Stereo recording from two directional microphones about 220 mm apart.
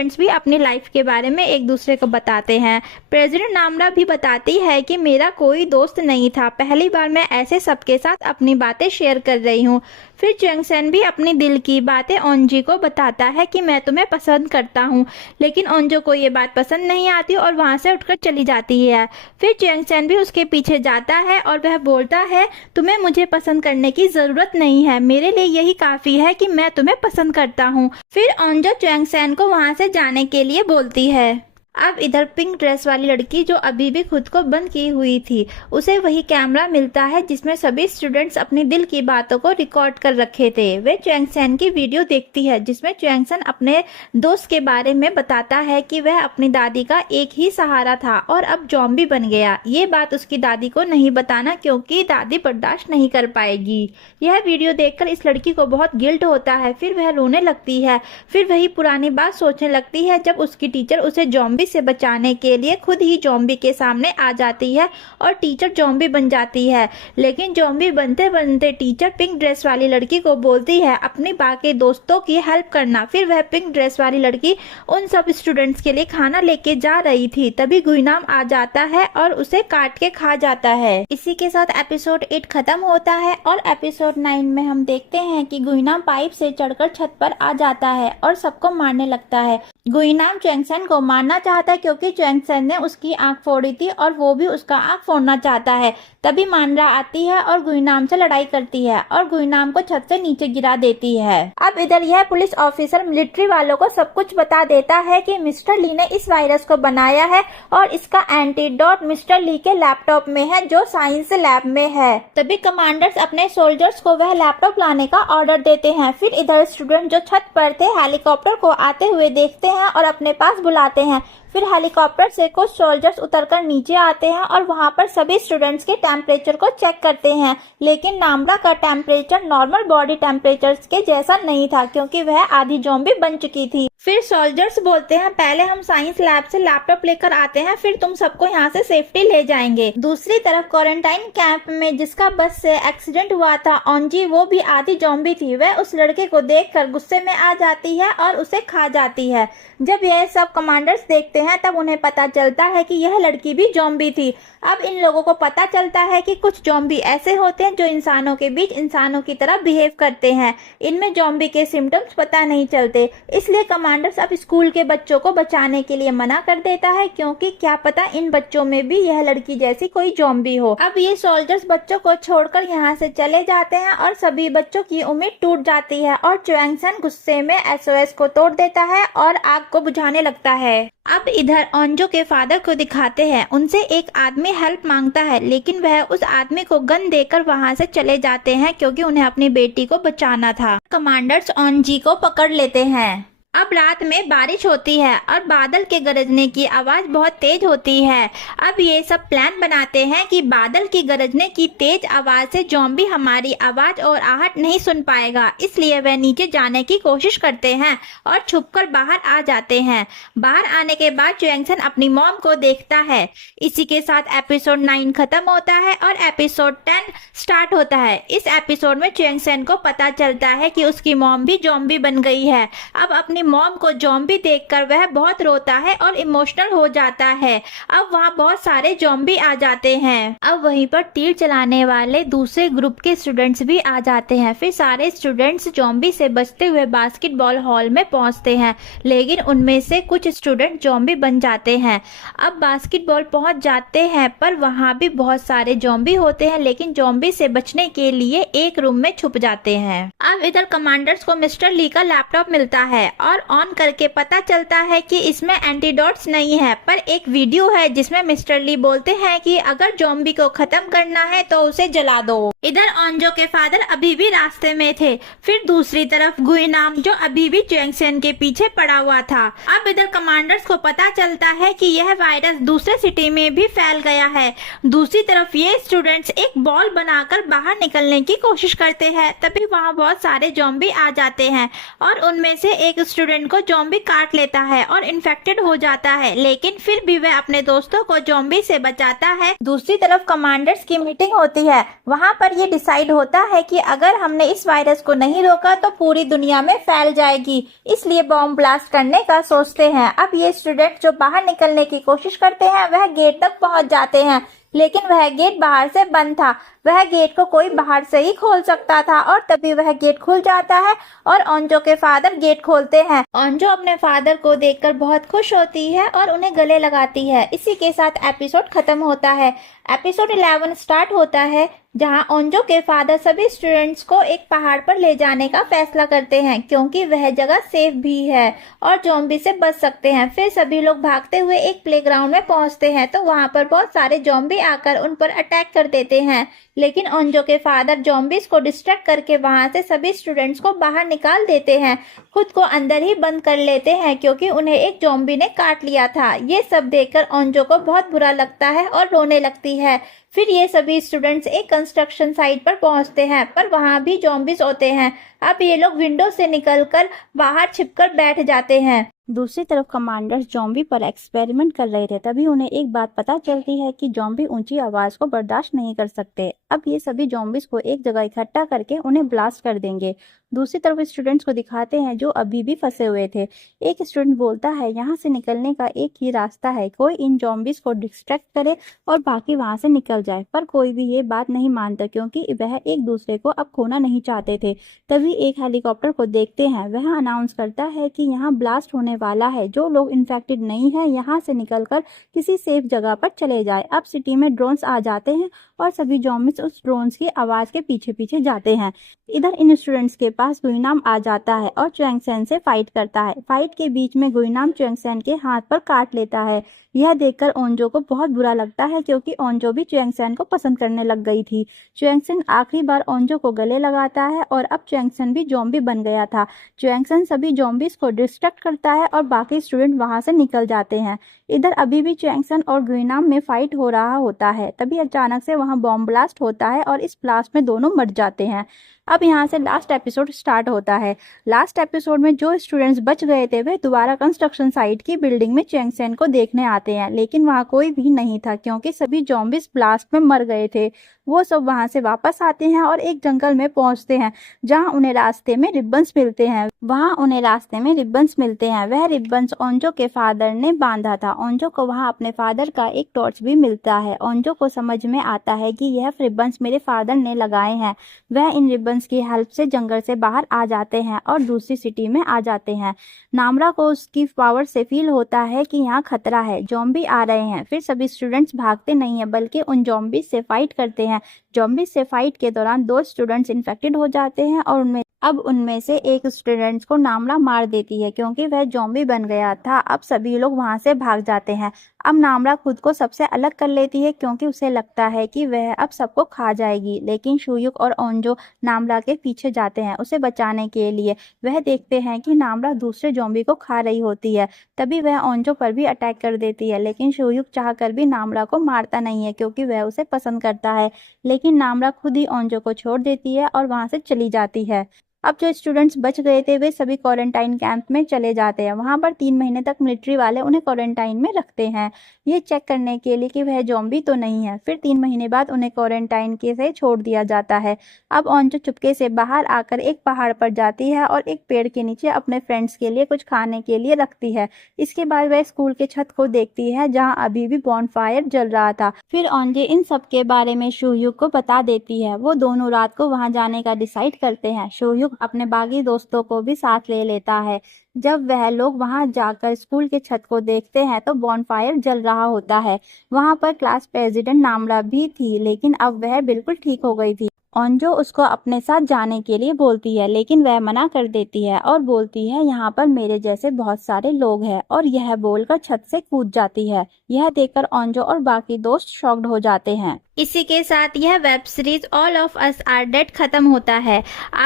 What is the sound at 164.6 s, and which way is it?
A woman's voice, 20° left (ahead or behind).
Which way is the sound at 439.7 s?
Centre (ahead or behind).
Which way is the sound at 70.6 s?
35° left (ahead or behind).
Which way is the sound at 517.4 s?
Centre (ahead or behind).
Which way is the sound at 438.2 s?
15° right (ahead or behind).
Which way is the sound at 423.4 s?
Centre (ahead or behind).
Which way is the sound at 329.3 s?
30° left (ahead or behind).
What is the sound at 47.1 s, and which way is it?
Speech, 40° left (ahead or behind).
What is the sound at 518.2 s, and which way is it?
A woman's voice, 20° right (ahead or behind).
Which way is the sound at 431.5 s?
10° right (ahead or behind).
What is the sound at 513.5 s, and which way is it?
A woman's voice, centre (ahead or behind).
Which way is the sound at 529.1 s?
20° left (ahead or behind).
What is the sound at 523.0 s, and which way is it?
A woman's voice, 15° right (ahead or behind).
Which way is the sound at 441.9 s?
Centre (ahead or behind).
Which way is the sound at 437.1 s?
15° right (ahead or behind).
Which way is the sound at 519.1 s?
Centre (ahead or behind).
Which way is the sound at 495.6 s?
Centre (ahead or behind).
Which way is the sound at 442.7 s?
15° right (ahead or behind).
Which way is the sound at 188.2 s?
40° left (ahead or behind).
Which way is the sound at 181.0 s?
40° left (ahead or behind).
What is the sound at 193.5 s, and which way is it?
A woman's voice, 40° left (ahead or behind).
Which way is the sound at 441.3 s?
20° right (ahead or behind).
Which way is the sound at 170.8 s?
30° left (ahead or behind).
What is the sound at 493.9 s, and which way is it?
A woman's voice, 15° right (ahead or behind).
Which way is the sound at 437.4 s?
Centre (ahead or behind).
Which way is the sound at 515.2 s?
Centre (ahead or behind).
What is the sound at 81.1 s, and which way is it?
Speech, 40° left (ahead or behind).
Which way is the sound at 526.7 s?
Centre (ahead or behind).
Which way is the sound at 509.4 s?
5° left (ahead or behind).